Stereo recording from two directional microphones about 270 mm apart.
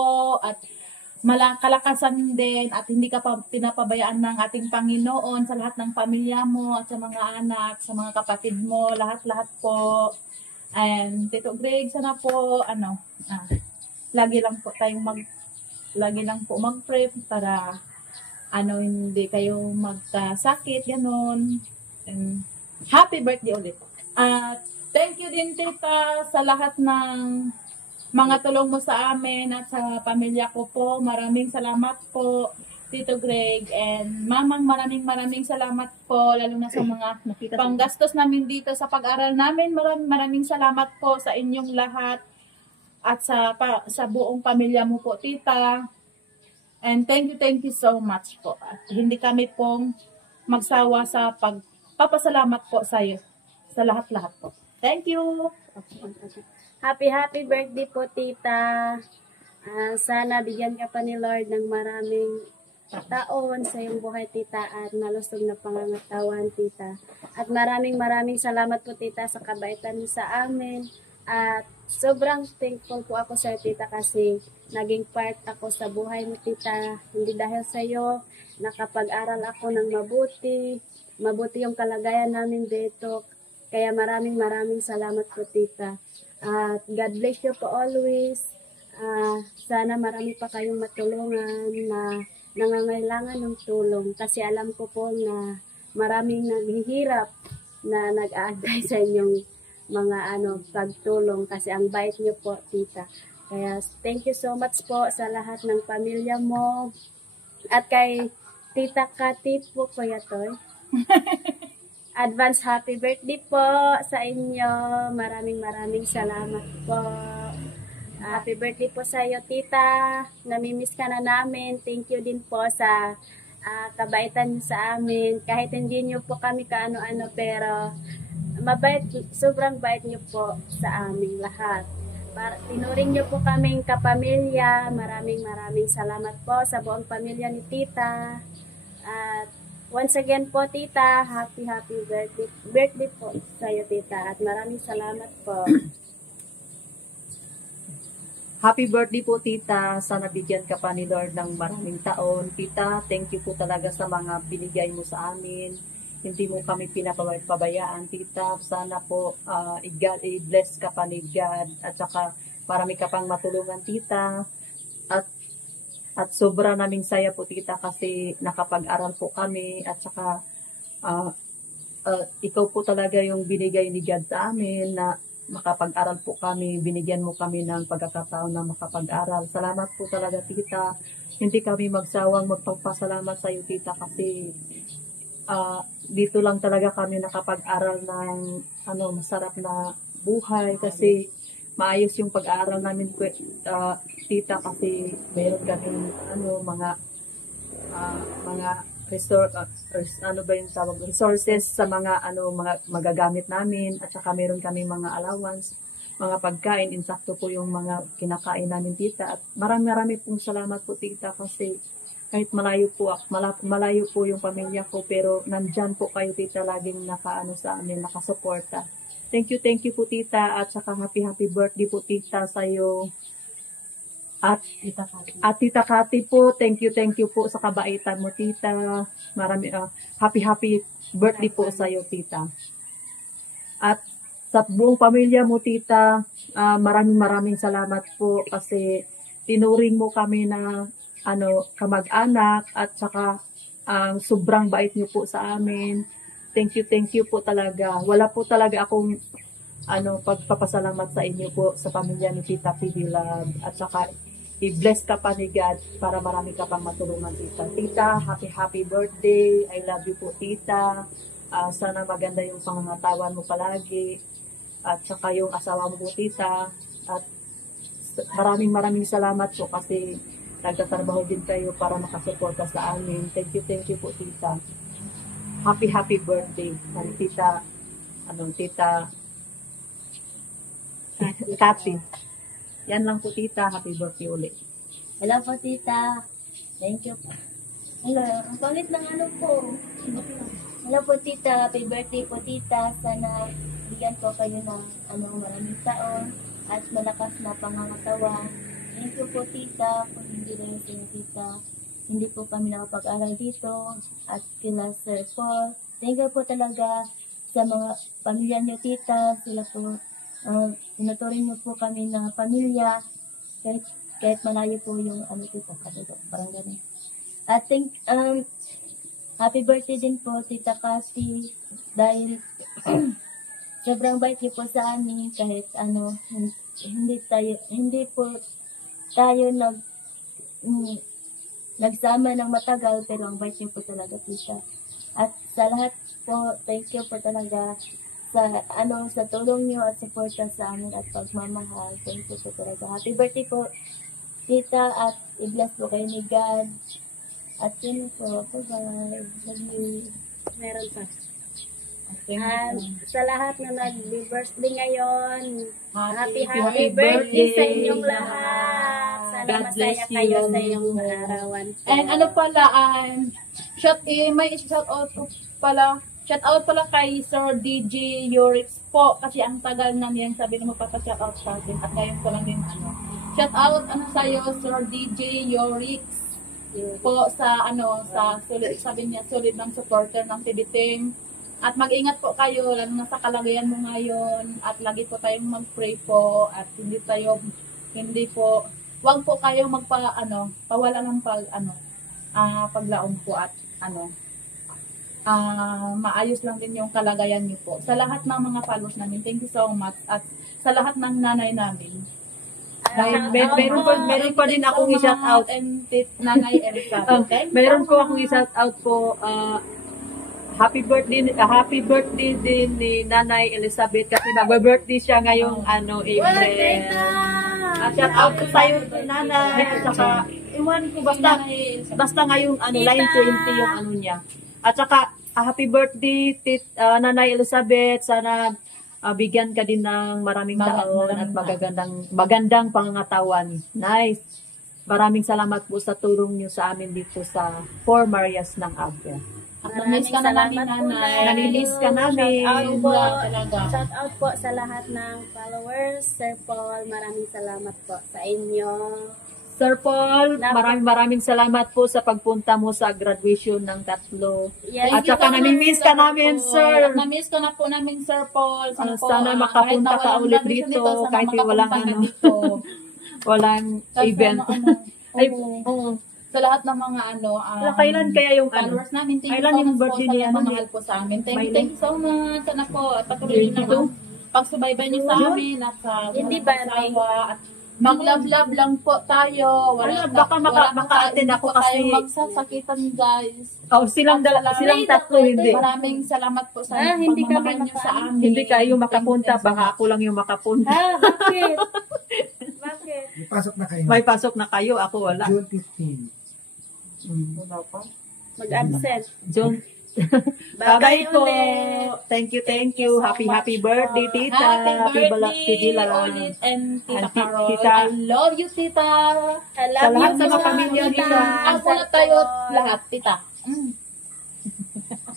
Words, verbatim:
at malakalakasan din at hindi ka pa pinapabayaan ng ating Panginoon sa lahat ng pamilya mo at sa mga anak, sa mga kapatid mo, lahat-lahat po. And Tito Greg, sana po, ano, ah, lagi lang po tayong mag, lagi lang po mag-pray para, ano, hindi kayo magkasakit, gano'n. And happy birthday ulit. At thank you din, Tita, sa lahat ng mga tulong mo sa amin at sa pamilya ko po. Maraming salamat po, Tito Greg. And Mamang, maraming maraming salamat po, lalo na sa mga panggastos namin dito sa pag-aral namin. Maraming maraming salamat po sa inyong lahat at sa, pa, sa buong pamilya mo po, Tita. And thank you, thank you so much po. At hindi kami pong magsawa sa pagpapasalamat po sa iyo, sa lahat-lahat po. Thank you! Happy, happy birthday po, Tita. Uh, sana bigyan ka pa ni Lord ng maraming taon sa iyong buhay, Tita, at malusog na pangangatawan, Tita. At maraming maraming salamat po, Tita, sa kabaitan mo sa amin. At sobrang thankful po ako sa iyo, Tita, kasi naging part ako sa buhay mo, Tita. Hindi dahil sa iyo, nakapag-aral ako ng mabuti. Mabuti yung kalagayan namin dito. Kaya maraming maraming salamat po, Tita. At God bless you po always. Uh, sana marami pa kayong matulungan na nangangailangan ng tulong. Kasi alam ko po na maraming naghihirap na nag-aantay sa inyong mga ano, pagtulong. Kasi ang bait niyo po, Tita. Kaya thank you so much po sa lahat ng pamilya mo. At kay Tita Kati po, Kuya Toy. Advance happy birthday po sa inyo. Maraming maraming salamat po. Happy birthday po sa iyo, Tita. Namimiss ka na namin. Thank you din po sa uh, kabaitan niyo sa amin. Kahit hindi niyo po kami kaano-ano, pero mabait, sobrang bait niyo po sa aming lahat. Para, tinuring niyo po kaming kapamilya. Maraming maraming salamat po sa buong pamilya ni Tita. At once again po, Tita, happy, happy birthday, birthday po sa iyo, Tita. At maraming salamat po. Happy birthday po, Tita. Sana bigyan ka pa ni Lord ng maraming taon. Tita, thank you po talaga sa mga binigay mo sa amin. Hindi mo kami pinapabayaan, Tita. Sana po uh, i-bless ka pa ni God. At saka marami ka pang matulungan, Tita. At At sobra naming saya po, Tita, kasi nakapag-aral po kami at saka uh, uh, ikaw po talaga yung binigay ni God sa amin na makapag-aral po kami. Binigyan mo kami ng pagkakataon na makapag-aral. Salamat po talaga, Tita. Hindi kami magsawang magpagpasalamat sa iyo, Tita, kasi uh, dito lang talaga kami nakapag-aral ng ano, masarap na buhay kasi maayos yung pag-aaral namin, uh, Tita, kasi mayroon kaming ano, mga uh, mga resor uh, res ano ba yung tawag, resources sa mga ano mga magagamit namin, at saka mayroon kaming mga allowance, mga pagkain, insakto po yung mga kinakain namin, Tita. At marami-marami pong salamat po, Tita, kasi kahit malayo po malayo po yung pamilya ko, pero nandyan po kayo, Tita, laging nakaano sa amin, nakasuporta. Thank you, thank you po, Tita, at saka happy, happy birthday po, Tita, sa'yo. At Tita Kati. At Tita Kati po, thank you, thank you po sa kabaitan mo, Tita. Marami, uh, happy, happy birthday po sa'yo, Tita. At sa buong pamilya mo, Tita, uh, maraming maraming salamat po kasi tinuring mo kami na ano, kamag-anak at saka uh, sobrang bait niyo po sa amin. Thank you, thank you po talaga. Wala po talaga akong ano, pagpapasalamat sa inyo po sa pamilya ni Tita P D Love. At saka i-bless ka pa ni God para marami ka pang matulungan, Tita. Tita, happy, happy birthday. I love you po, Tita. Uh, sana maganda yung pangangatawan mo palagi. At saka yung asawa mo po, Tita. At Maraming maraming salamat po kasi nagtatrabaho din kayo para makasuporta sa amin. Thank you, thank you po, tita. Happy, happy birthday. And tita, anong tita, Kathy. Yan lang po, tita. Happy birthday ulit. Hello po, tita. Thank you po. Hello. Ang pangit ng ano po. Hello po, tita. Happy birthday po, tita. Sana bigyan ko kayo ng ano, maraming taon at malakas na pangangatawan. Thank you po, tita. Kung hindi rin sa tita, hindi po kami nakapag-aral dito. At kila Sir Paul. Thank you po talaga sa mga pamilya niyo, tita. Sila po, uh, tinuturing niyo po kami na pamilya. Kahit, kahit malayo po yung ano, tita. Parang ganun. At thank, um, happy birthday din po, Tita Kathy, dahil sobrang bait niyo po sa amin, kahit ano, hindi tayo, hindi po tayo nag, mm, nagsama ng matagal, pero ang bait niyo po talaga, Tita. At sa lahat po, thank you po talaga sa, ano, sa tulong niyo at suporta sa amin at pagmamahal. Thank you po talaga. Happy birthday po, Tita, at i-bless po kayo ni God. At yun po, bye-bye. Love you. Meron pa. At sa lahat na nag-birthday ngayon, happy, happy, happy birthday sa inyong lahat. Sana masaya kayo sa iyong arawan. And ano pala, um, shout, eh, may shout out pala, shout out pala kay Sir D J Yorix po, kasi ang tagal na niyan, sabi na magpapa-shout out sa atin, at ngayon ko lang din, ano, shout out, ano sa'yo, Sir D J Yorix po sa ano sa solid, sabi niya solid ng supporter ng T V team. At mag-ingat po kayo lalo na sa kalagayan mo ngayon, at lagi po tayong mag-pray po, at hindi tayo hindi po wag po kayo magpa ano pawala ng pag ano uh, paglaom po, at ano uh, maayos lang din yung kalagayan niyo po. Sa lahat ng mga followers namin, thank you so much, at sa lahat ng nanay namin. Dahil meron, meron, po, meron pa din akong i-shout out. And Nanay Elsa. Okay? Meron po akong i-shout out po. Uh, happy birthday uh, happy birthday din ni Nanay Elizabeth kasi mag-birthday siya ngayong oh. ano, April. Uh, shout out po tayo Nanay. At saka, iwan ko basta, basta ngayong ano, line twenty yung ano niya. At saka, uh, happy birthday tit, uh, Nanay Elizabeth. Sana Uh, bigyan ka din ng maraming taon at magagandang magandang pangangatawan. Nice. Maraming salamat po sa tulong niyo sa amin dito sa Four Marias ng Abra. At namiss ka namin, Nanay. Nanimiss ka namin. Shout out po, shout out po sa lahat ng followers. Sir Paul, maraming salamat po sa inyo. Sir Paul, maraming maraming salamat po sa pagpunta mo sa graduation ng tatlo. Yes, at saka namimiss ka namin, sir. Namiss ka na po namin, Sir Paul. Sana, uh, sana po, makapunta ka ulit dito, dito kahit walang ano, walang event. Ano, Ay, oh, sa lahat ng mga ano, um, kailan kaya yung followers ano, namin, thank you so much po sa mamahal po sa amin. Thank you, thank you so much. Sana po, at patuloy nyo pagsubaybay niyo sa amin at sa hindi ba at mag-love-love lang po tayo. Wala, wala baka maka-attend ako kasi magsasakitan, guys. Oh, silang dala, silang tatlo hindi. Maraming salamat po sa ah, hindi pagmamahal niyo sa amin. Hindi kayo makapunta, baka ako lang yung makapunta. Ah, bakit? Bakit? May pasok na kayo. May pasok na kayo, ako wala. June fifteenth. Hmm. Wala pa? Mag-absent. June. Bye-bye po. Thank you, thank you. Happy, happy birthday, Tita. Happy birthday, ulit. And Tita Carol. I love you, Tita. I love you, sa mga pamilya, Tita. Ang pula tayo lahat, Tita.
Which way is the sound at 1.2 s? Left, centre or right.
Centre.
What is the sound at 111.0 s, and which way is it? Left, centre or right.
A woman's voice, centre.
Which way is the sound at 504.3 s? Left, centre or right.
Centre.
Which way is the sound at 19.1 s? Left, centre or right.
Centre.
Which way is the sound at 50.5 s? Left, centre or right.
Centre.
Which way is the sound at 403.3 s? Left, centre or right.
Centre.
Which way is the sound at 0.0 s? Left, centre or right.
Centre.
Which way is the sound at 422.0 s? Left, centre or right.
Centre.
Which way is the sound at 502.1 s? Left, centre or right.
Centre.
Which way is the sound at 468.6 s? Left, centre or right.
Centre.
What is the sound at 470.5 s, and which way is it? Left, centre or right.
A woman's voice, centre.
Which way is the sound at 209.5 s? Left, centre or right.
Centre.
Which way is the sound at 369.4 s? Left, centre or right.
Centre.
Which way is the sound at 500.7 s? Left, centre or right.
Centre.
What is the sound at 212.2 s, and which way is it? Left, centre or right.
Speech, centre.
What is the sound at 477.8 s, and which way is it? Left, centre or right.
A woman's voice, centre.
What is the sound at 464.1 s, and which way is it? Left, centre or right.
A woman's voice, centre.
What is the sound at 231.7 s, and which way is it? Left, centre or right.
Speech, centre.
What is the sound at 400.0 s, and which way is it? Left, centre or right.
A woman's voice, centre.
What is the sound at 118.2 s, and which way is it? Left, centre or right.
Speech, centre.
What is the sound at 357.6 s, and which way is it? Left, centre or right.
Female singing, centre.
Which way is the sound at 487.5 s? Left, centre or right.
Centre.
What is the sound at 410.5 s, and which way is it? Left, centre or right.
A woman's voice, centre.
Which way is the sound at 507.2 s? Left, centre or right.
Centre.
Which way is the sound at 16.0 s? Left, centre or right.
Centre.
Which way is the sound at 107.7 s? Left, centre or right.
Centre.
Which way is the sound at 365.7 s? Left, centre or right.
Centre.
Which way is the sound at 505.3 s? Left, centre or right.
Centre.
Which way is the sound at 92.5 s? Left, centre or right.
Centre.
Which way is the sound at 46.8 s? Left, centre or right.
Centre.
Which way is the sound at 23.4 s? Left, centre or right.
Centre.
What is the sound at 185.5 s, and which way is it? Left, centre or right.
Speech, centre.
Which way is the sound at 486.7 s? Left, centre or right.
Centre.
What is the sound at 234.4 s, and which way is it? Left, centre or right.
Speech, centre.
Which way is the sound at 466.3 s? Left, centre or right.
Centre.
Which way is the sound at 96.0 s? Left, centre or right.
Centre.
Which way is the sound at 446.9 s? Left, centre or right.
Centre.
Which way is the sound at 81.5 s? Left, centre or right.
Centre.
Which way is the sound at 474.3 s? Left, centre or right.
Centre.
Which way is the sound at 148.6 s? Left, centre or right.
Centre.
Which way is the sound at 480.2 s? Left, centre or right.
Centre.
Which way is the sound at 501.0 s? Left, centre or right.
Centre.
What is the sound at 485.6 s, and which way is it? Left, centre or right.
A woman's voice, centre.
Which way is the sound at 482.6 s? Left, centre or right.
Centre.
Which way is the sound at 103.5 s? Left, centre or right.
Centre.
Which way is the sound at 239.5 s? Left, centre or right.
Centre.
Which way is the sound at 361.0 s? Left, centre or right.
Centre.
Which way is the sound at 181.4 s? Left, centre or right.
Centre.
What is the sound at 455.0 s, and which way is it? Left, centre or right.
Speech, centre.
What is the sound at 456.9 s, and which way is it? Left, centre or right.
A woman's voice, centre.